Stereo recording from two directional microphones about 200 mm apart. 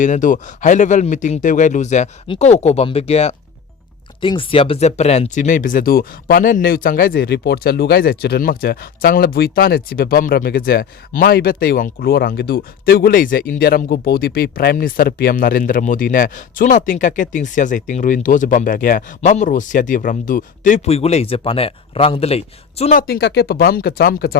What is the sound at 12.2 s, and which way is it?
Speech, 50° left (ahead or behind).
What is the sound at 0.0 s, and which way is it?
Speech, 40° left (ahead or behind).